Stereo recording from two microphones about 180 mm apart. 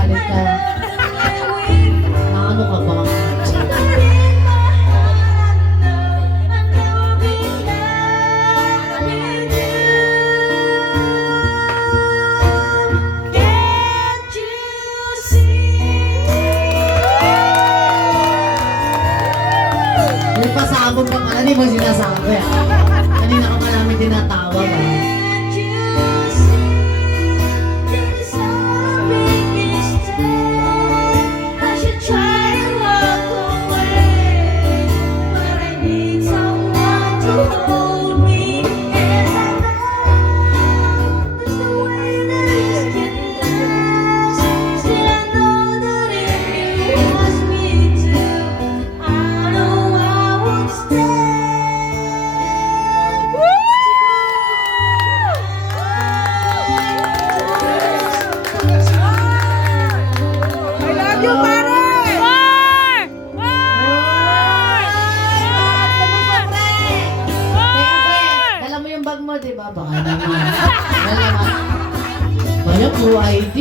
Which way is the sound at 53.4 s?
5° left (ahead or behind).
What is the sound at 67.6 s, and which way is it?
Crowd, 15° left (ahead or behind).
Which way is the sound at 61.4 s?
Centre (ahead or behind).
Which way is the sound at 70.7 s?
15° left (ahead or behind).